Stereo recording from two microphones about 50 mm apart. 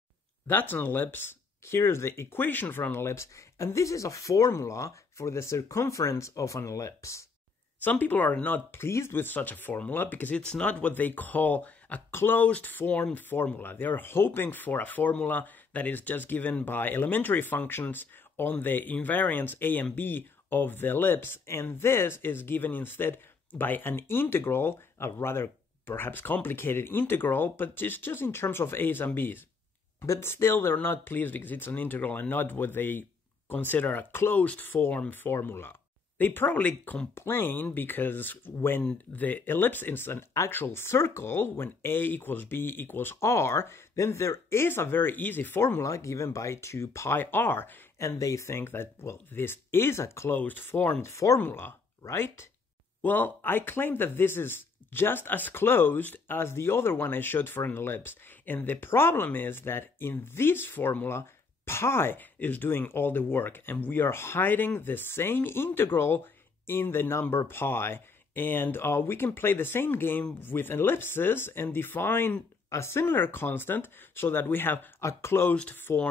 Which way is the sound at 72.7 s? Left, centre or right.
Left.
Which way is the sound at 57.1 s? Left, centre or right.
Left.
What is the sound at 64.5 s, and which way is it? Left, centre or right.
Speech, left.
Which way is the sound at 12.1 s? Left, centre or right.
Left.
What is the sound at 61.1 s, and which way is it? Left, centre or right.
Speech, left.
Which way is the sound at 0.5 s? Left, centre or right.
Left.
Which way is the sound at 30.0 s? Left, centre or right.
Left.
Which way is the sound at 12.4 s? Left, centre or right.
Left.